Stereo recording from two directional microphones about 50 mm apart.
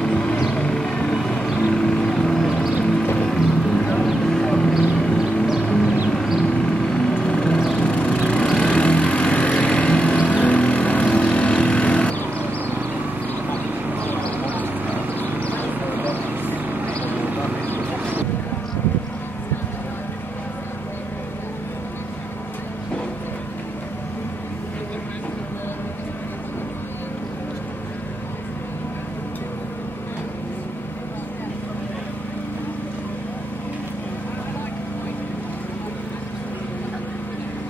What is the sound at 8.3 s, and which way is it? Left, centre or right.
Vehicle, centre.